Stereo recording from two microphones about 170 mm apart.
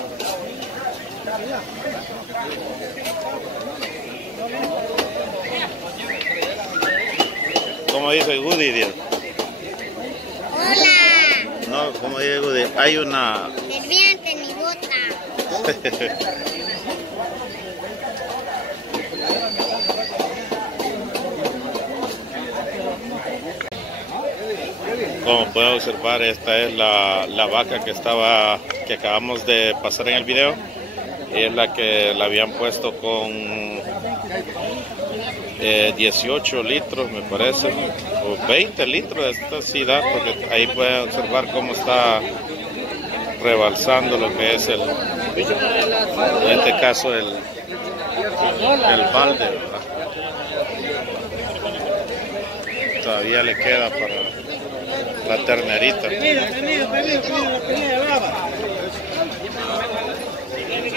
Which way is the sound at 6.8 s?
45° right (ahead or behind).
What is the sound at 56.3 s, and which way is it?
Speech, 55° right (ahead or behind).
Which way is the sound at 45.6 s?
50° right (ahead or behind).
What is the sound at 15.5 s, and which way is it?
Speech, centre (ahead or behind).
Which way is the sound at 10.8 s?
30° left (ahead or behind).